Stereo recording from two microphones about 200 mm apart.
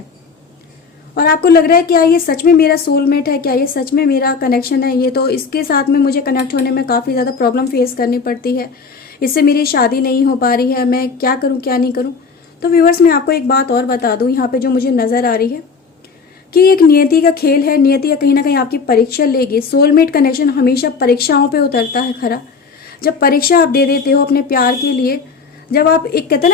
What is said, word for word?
और आपको लग रहा है क्या ये सच में मेरा सोलमेट है, क्या ये सच में मेरा कनेक्शन है, ये तो इसके साथ में मुझे कनेक्ट होने में काफ़ी ज़्यादा प्रॉब्लम फेस करनी पड़ती है, इससे मेरी शादी नहीं हो पा रही है, मैं क्या करूं क्या नहीं करूं। तो व्यूअर्स, मैं आपको एक बात और बता दूं यहाँ पे जो मुझे नज़र आ रही है कि एक नियति का खेल है, नियति या कहीं ना कहीं आपकी परीक्षा लेगी। सोलमेट कनेक्शन हमेशा परीक्षाओं पे उतरता है खरा। जब परीक्षा आप दे देते हो अपने प्यार के लिए, जब आप एक कहते हैं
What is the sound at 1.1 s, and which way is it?
A woman's voice, 50° left (ahead or behind).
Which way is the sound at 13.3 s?
50° left (ahead or behind).